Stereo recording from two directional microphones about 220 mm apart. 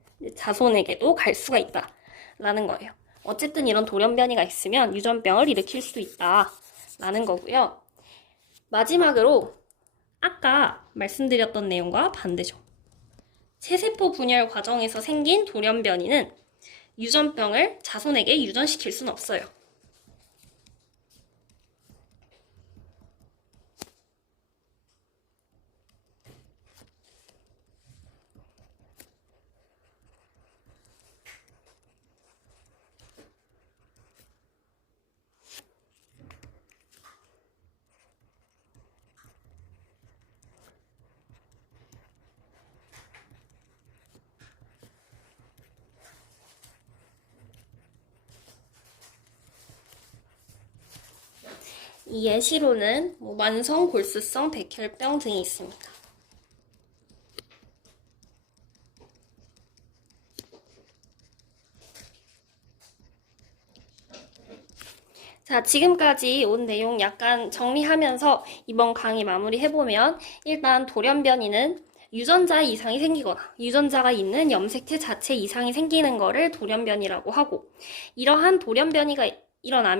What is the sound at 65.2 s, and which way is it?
A woman's voice, 40° left (ahead or behind).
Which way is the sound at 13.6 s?
45° left (ahead or behind).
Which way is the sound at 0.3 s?
40° left (ahead or behind).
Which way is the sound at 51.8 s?
40° left (ahead or behind).